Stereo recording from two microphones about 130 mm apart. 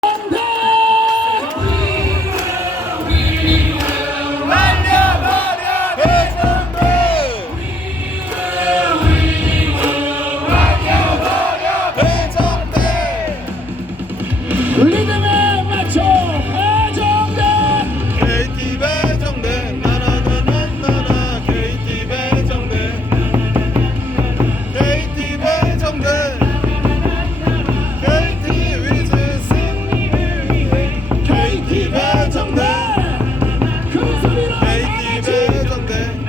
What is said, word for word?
리듬에 맞춰 배정대 케이티 배정대 나나나나나 케이티 배정대 케이티 배정대 케이티 위즈 승리 케이티 배정대 큰 소리로 케이티 배정대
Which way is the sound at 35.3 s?
25° left (ahead or behind).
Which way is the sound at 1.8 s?
30° right (ahead or behind).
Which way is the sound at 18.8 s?
35° left (ahead or behind).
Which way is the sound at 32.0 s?
30° left (ahead or behind).